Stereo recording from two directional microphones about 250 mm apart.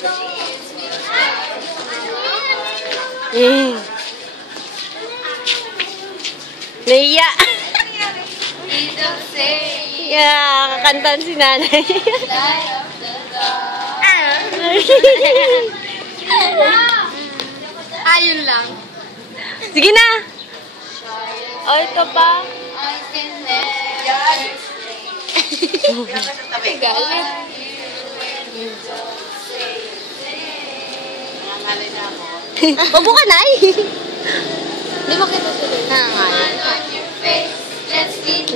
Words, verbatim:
Eh. Naiya. Yeah, kakantahan si nanay. Ayun lang. Sige na. Oh, ito pa. Galit. Nangangalay na ako. Babo ka, Nay. Di ba kita sila? Nangangalay.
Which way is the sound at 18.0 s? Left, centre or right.
Right.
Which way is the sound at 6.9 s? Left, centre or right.
Centre.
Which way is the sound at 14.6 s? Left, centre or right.
Centre.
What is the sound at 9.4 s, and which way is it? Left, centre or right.
Child singing, centre.